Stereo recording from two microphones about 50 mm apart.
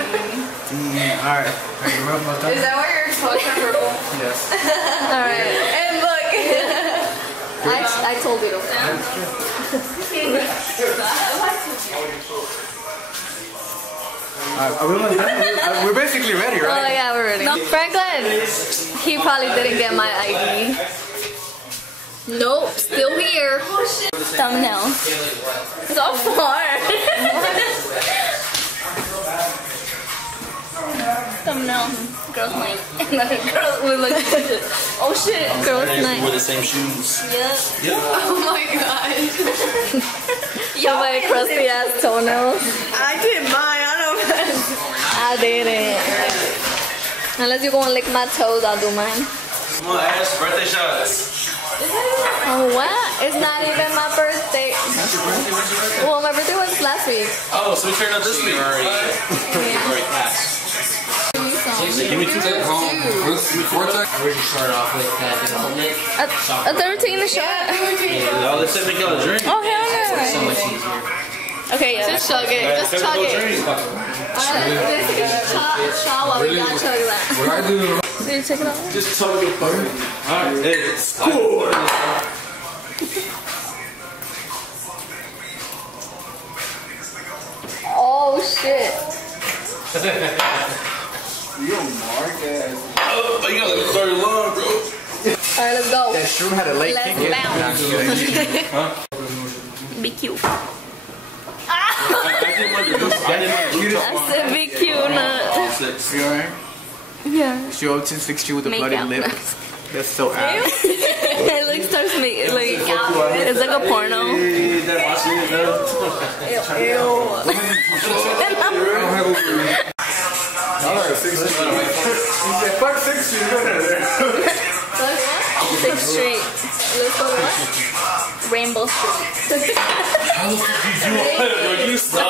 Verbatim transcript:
Alright. Is that why your clothes are purple? Yes. Alright. And look. I, I told you. Uh, are we uh, we're basically ready, right? Oh yeah, we're ready. No, Franklin, he probably didn't get my I D. Nope, still here. Thumbnail. So far. Thumbnail. Girls' night. Girls would look. Oh shit. Girls' night. With the same shoes. Yep. Yep. Oh my gosh. Y'all my crusty ass toenails. I did mine. I didn't. Unless you're gonna lick my toes, I'll do mine. Come on, Ash, birthday shots. Oh, what? It's not even my birthday. When's your birthday? When's your birthday? Well, my birthday was last week. Oh, so we turned out this week. Already. Already passed. Give me two seconds. We're going to start off with that. A thirteen shot? No, let's make y'all a drink. Oh, hell yeah. So much easier. Okay, yeah. Just chug it. Just chug it. Shot while we got chug that. What I do? Did you take it off? Just chug it. Alright, it's cool. Oh shit. You mark ass. Oh, you got like thirty long, bro. Alright, let's go. That shroom had a late kick in. Let's bounce. Be cute. I didn't want to do this. I didn't want to do this. I said be cute, not. You alright? Yeah. She opens and fixed you with a bloody lip. That's so ass. It like starts making like it's like a porno. Ew. Alright, six street. Fuck six street. Go there. Sixth Street. Let's go to what? Rainbow Street. How did you do it? You stop.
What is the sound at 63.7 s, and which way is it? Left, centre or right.
Speech, left.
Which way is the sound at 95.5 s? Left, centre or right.
Left.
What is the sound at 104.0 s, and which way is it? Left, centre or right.
Speech, left.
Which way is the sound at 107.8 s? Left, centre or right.
Centre.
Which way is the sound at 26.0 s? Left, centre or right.
Left.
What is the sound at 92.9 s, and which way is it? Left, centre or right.
A man's voice, centre.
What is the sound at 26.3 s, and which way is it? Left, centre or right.
Speech, left.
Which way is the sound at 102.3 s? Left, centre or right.
Left.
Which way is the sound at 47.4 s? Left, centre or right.
Centre.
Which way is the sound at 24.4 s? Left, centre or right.
Left.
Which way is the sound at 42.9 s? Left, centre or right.
Left.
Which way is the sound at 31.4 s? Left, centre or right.
Left.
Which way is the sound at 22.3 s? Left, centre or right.
Centre.